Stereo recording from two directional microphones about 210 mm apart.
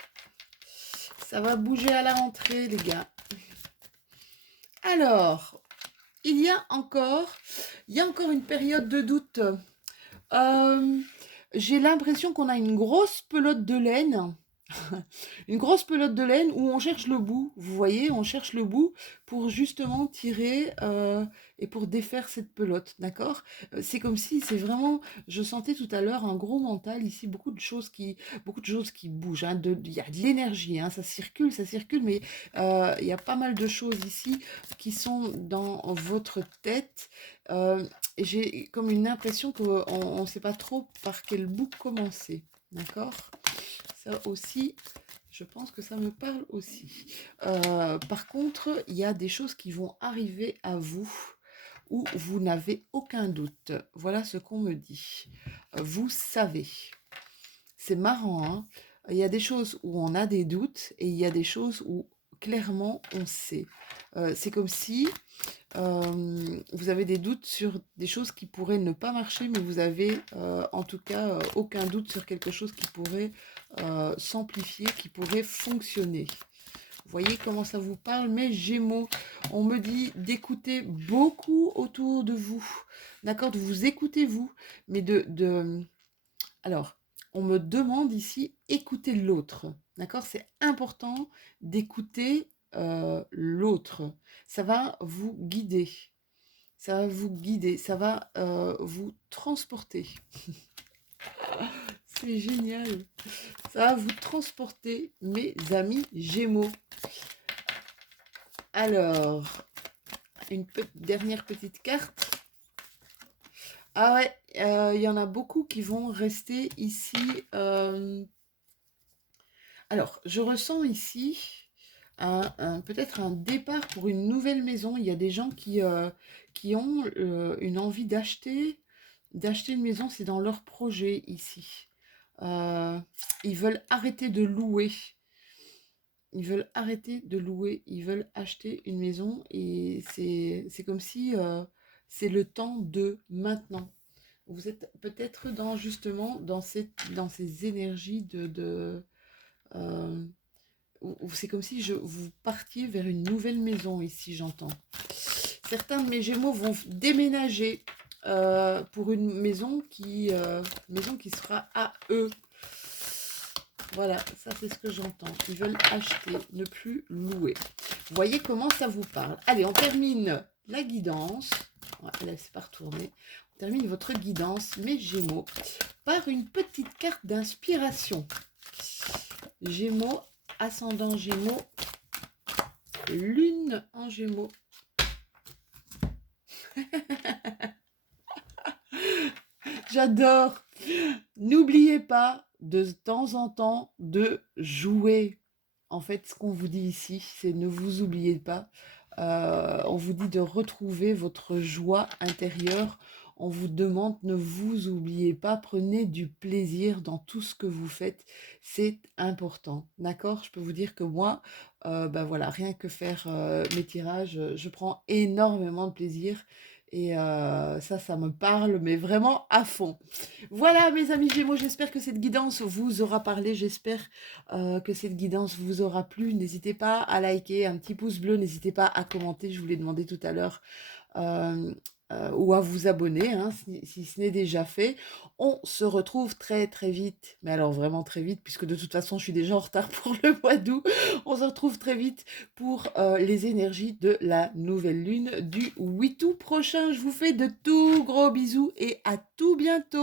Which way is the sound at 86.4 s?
45° right (ahead or behind).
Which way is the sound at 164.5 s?
40° right (ahead or behind).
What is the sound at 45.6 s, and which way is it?
Speech, 40° right (ahead or behind).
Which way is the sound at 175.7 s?
40° right (ahead or behind).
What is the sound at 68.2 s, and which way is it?
Speech, 40° right (ahead or behind).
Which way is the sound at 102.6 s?
45° right (ahead or behind).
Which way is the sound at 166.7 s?
40° right (ahead or behind).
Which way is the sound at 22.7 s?
40° right (ahead or behind).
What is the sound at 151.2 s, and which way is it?
Speech, 40° right (ahead or behind).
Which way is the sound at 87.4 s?
40° right (ahead or behind).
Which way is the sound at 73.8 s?
40° right (ahead or behind).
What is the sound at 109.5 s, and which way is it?
Shuffling cards, 15° right (ahead or behind).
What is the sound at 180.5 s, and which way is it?
Speech, 40° right (ahead or behind).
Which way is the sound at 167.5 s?
15° right (ahead or behind).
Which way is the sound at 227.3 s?
35° right (ahead or behind).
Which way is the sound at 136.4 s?
40° right (ahead or behind).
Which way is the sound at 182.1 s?
20° right (ahead or behind).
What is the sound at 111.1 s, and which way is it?
Speech, 40° right (ahead or behind).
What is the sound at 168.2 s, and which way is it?
Speech, 40° right (ahead or behind).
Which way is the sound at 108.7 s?
40° right (ahead or behind).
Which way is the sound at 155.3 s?
40° right (ahead or behind).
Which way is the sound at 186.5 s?
45° right (ahead or behind).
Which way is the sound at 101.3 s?
45° right (ahead or behind).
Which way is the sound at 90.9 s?
40° right (ahead or behind).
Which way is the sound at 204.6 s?
35° right (ahead or behind).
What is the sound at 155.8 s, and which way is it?
Speech, 40° right (ahead or behind).